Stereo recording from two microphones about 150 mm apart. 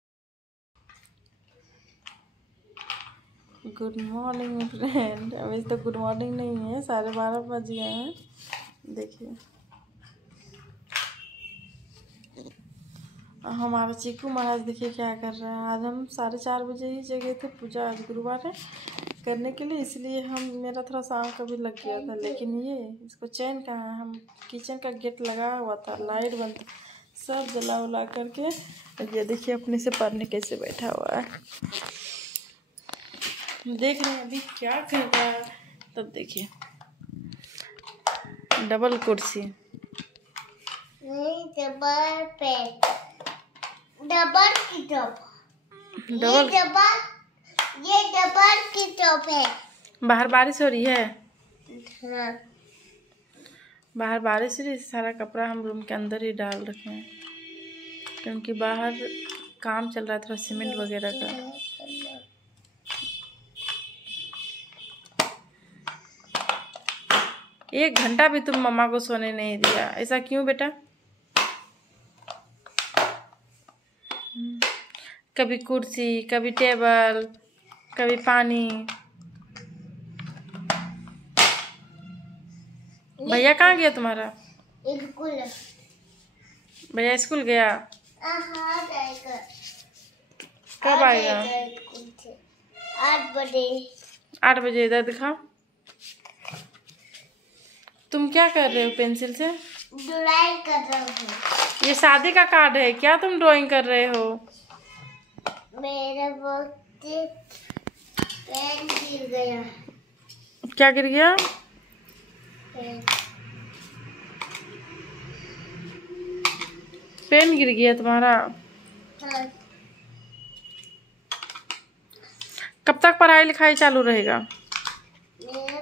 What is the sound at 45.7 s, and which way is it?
Babbling, 20° right (ahead or behind).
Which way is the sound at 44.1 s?
30° left (ahead or behind).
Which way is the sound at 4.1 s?
35° right (ahead or behind).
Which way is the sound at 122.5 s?
5° left (ahead or behind).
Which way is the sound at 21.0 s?
40° right (ahead or behind).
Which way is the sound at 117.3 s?
25° left (ahead or behind).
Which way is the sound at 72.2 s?
5° left (ahead or behind).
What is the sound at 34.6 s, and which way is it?
Speech, 90° right.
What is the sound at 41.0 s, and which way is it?
A child's voice, 25° left (ahead or behind).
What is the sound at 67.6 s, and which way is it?
Speech, centre (ahead or behind).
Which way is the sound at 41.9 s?
25° left (ahead or behind).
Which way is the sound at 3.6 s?
40° right (ahead or behind).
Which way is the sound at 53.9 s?
5° left (ahead or behind).